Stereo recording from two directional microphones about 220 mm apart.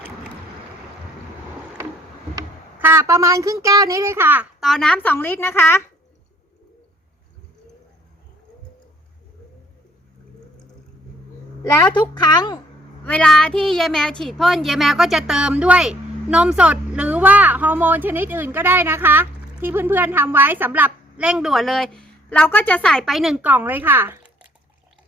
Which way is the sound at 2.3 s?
10° right (ahead or behind).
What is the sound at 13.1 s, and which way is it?
A woman's voice, 5° left (ahead or behind).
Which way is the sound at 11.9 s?
20° left (ahead or behind).